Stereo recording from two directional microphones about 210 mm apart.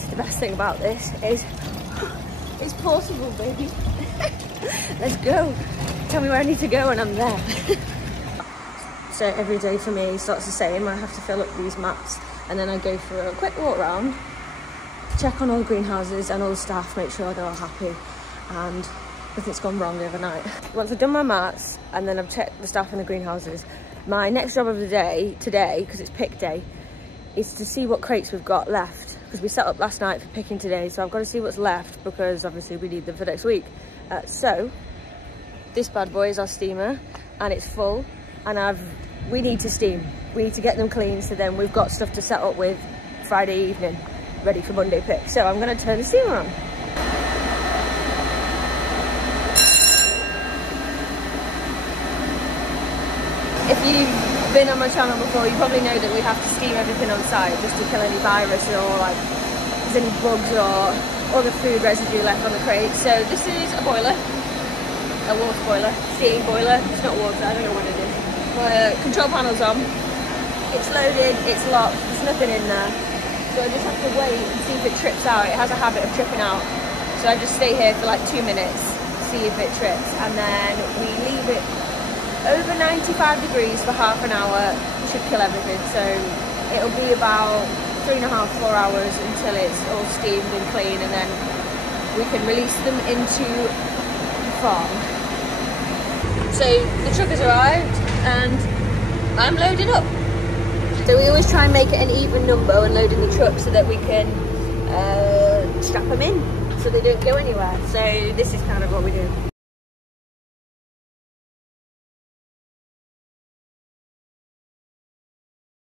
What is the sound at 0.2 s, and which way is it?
A woman's voice, 5° right (ahead or behind).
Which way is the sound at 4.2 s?
5° right (ahead or behind).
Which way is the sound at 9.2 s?
15° right (ahead or behind).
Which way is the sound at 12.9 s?
Centre (ahead or behind).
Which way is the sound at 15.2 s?
5° right (ahead or behind).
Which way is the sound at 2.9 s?
15° left (ahead or behind).